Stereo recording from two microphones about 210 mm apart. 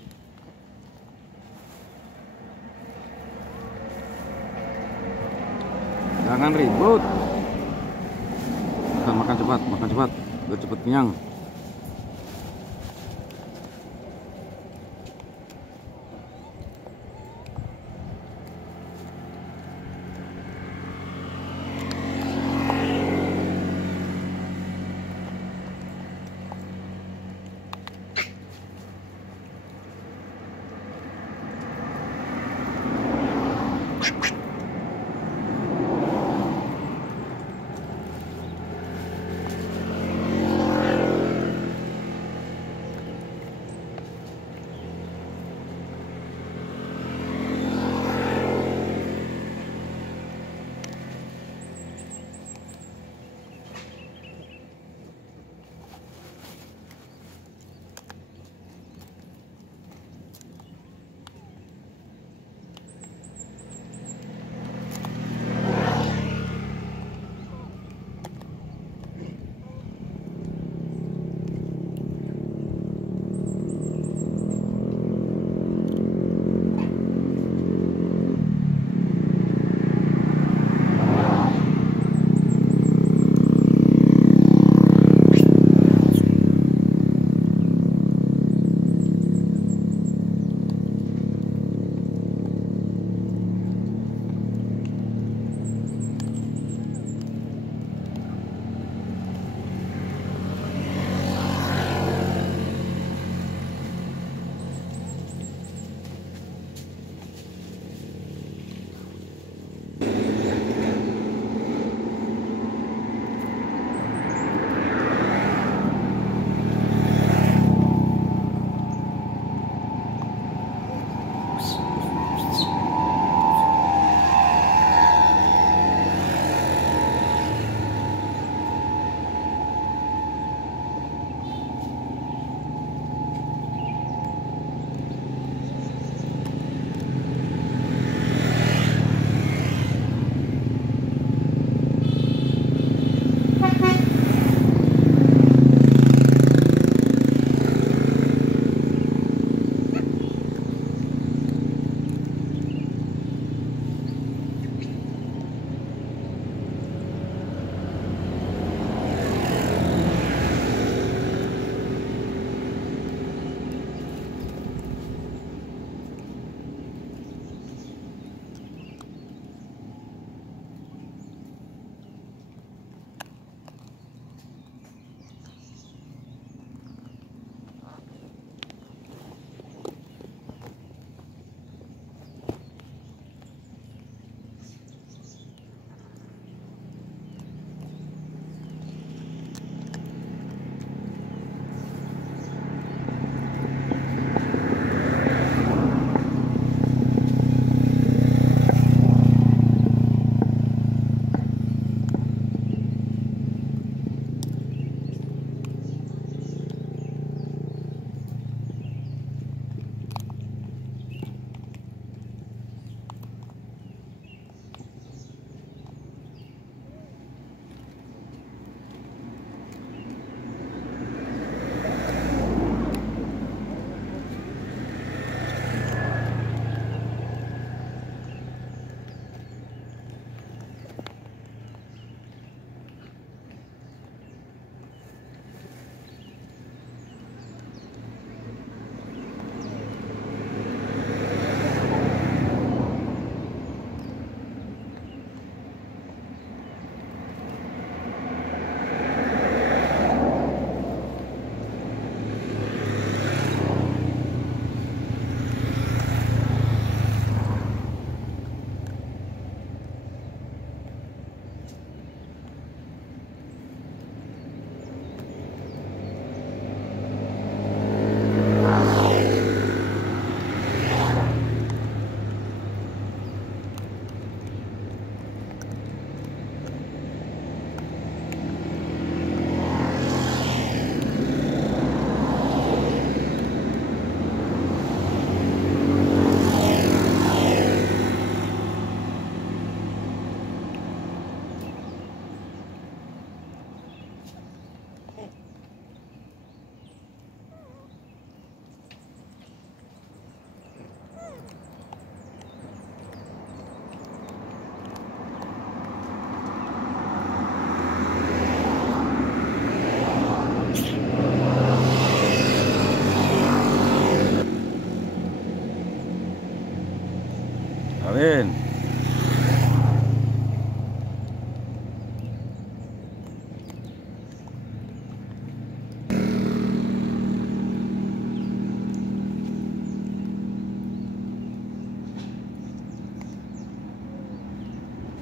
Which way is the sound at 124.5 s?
45° right (ahead or behind).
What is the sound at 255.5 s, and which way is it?
Vehicle, 55° right (ahead or behind).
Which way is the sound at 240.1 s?
45° right (ahead or behind).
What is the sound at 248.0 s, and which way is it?
Vehicle, 45° right (ahead or behind).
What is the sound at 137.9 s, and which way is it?
Vehicle, 60° right (ahead or behind).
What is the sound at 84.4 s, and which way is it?
Roaring cats, 20° left (ahead or behind).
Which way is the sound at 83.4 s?
40° left (ahead or behind).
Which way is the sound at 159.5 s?
50° right (ahead or behind).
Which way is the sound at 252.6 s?
55° right (ahead or behind).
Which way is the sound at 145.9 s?
40° right (ahead or behind).